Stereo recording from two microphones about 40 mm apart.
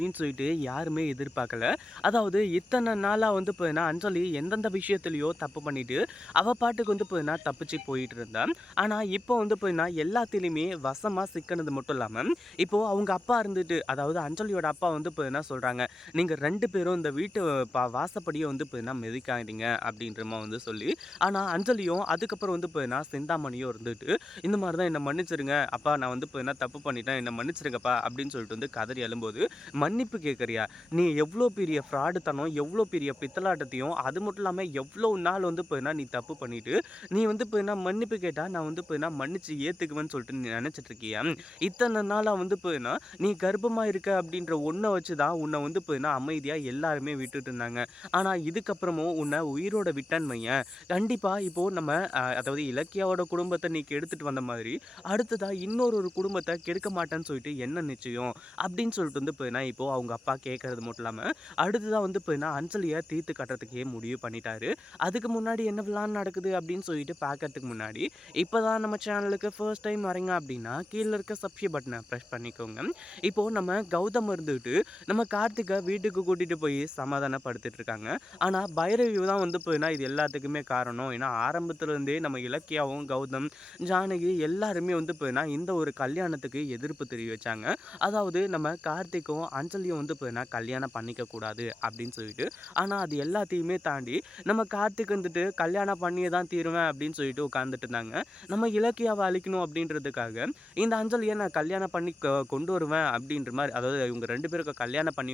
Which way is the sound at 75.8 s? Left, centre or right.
Centre.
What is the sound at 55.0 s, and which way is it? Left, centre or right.
Speech, centre.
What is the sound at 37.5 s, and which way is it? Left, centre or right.
Speech, centre.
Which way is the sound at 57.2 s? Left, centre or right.
Right.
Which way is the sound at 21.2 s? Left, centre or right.
Centre.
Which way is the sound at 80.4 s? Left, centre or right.
Right.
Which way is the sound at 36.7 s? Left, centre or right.
Right.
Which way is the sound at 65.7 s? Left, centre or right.
Centre.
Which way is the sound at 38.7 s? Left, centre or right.
Centre.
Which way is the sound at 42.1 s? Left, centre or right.
Centre.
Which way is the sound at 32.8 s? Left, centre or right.
Right.